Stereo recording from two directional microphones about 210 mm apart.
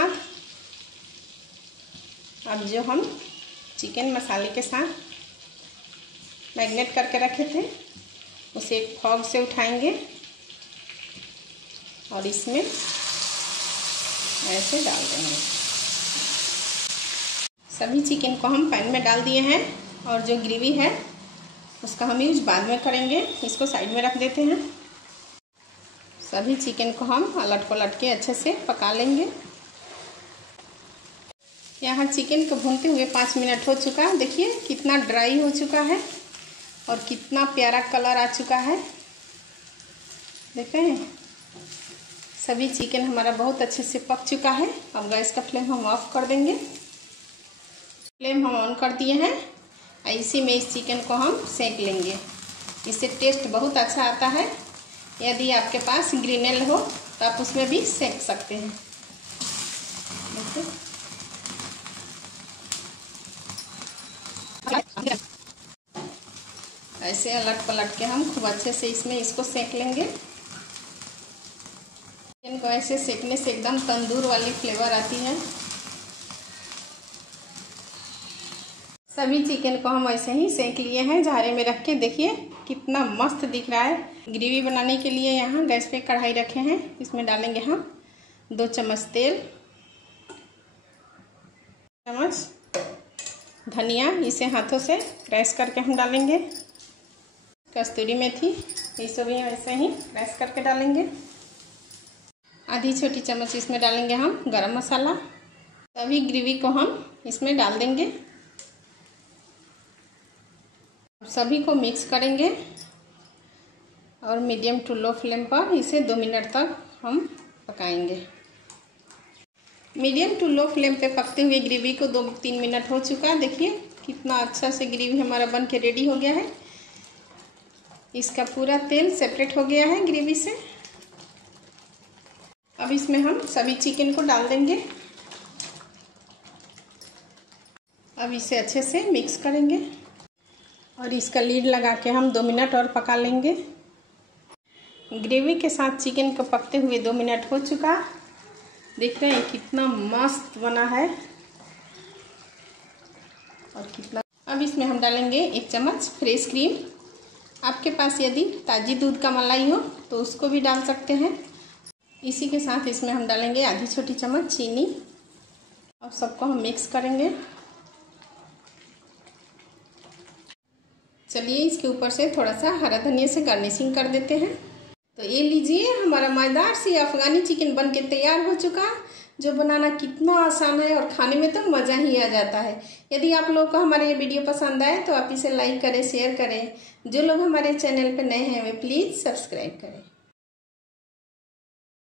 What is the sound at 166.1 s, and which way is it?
A woman's voice, 25° left (ahead or behind).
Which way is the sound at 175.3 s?
40° left (ahead or behind).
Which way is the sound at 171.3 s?
40° left (ahead or behind).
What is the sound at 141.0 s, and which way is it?
A woman's voice, 15° left (ahead or behind).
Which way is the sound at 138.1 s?
35° left (ahead or behind).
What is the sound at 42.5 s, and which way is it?
Speech, 35° left (ahead or behind).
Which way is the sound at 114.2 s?
30° left (ahead or behind).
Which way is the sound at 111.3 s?
30° left (ahead or behind).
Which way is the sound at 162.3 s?
25° left (ahead or behind).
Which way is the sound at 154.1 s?
20° left (ahead or behind).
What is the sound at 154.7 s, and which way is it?
A woman's voice, 35° left (ahead or behind).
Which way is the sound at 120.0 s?
40° left (ahead or behind).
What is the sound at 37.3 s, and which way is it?
Speech, 40° left (ahead or behind).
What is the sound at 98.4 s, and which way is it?
Speech, 40° left (ahead or behind).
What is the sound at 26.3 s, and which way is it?
Speech, 30° left (ahead or behind).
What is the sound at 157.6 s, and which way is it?
A woman's voice, 30° left (ahead or behind).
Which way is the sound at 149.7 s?
40° right (ahead or behind).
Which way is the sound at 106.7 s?
35° left (ahead or behind).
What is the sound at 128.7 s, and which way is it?
A woman's voice, 40° left (ahead or behind).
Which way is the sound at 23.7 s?
35° left (ahead or behind).